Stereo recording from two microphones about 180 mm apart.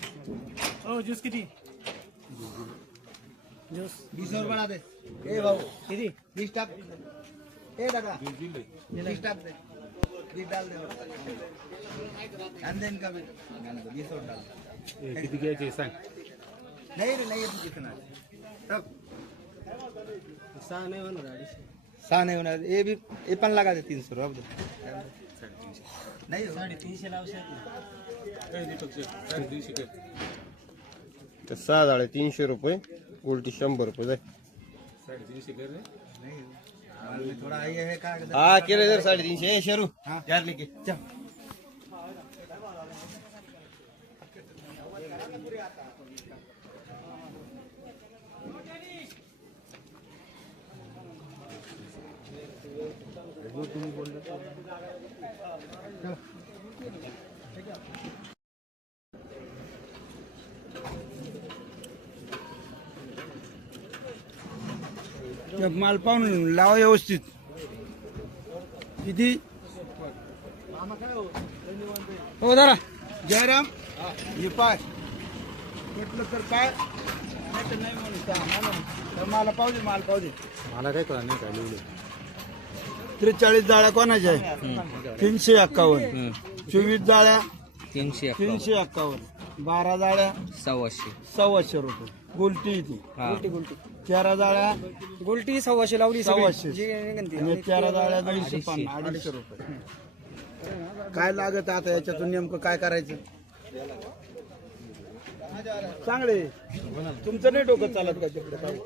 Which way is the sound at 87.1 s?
40° right (ahead or behind).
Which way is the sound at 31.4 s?
45° left (ahead or behind).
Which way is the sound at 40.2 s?
20° left (ahead or behind).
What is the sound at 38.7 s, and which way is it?
Speech, 70° left (ahead or behind).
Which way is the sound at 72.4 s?
60° left (ahead or behind).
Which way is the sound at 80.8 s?
15° right (ahead or behind).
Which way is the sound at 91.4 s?
40° right (ahead or behind).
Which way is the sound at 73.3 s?
35° right (ahead or behind).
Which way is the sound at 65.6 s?
50° right (ahead or behind).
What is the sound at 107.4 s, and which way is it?
Speech, 55° right (ahead or behind).